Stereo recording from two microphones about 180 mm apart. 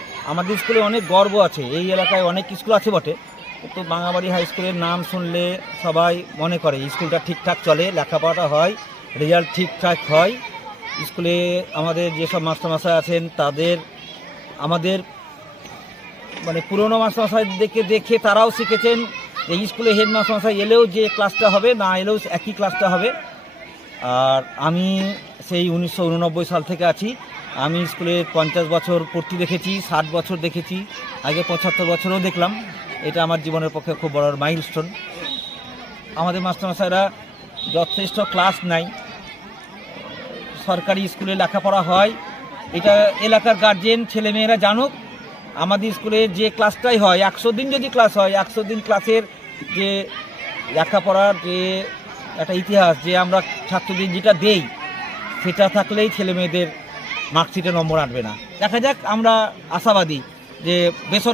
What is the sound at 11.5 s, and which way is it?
Speech, 5° left (ahead or behind).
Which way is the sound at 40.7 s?
5° left (ahead or behind).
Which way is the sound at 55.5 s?
5° left (ahead or behind).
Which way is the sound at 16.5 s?
5° left (ahead or behind).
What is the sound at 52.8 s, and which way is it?
A man's voice, 5° left (ahead or behind).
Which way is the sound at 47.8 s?
10° left (ahead or behind).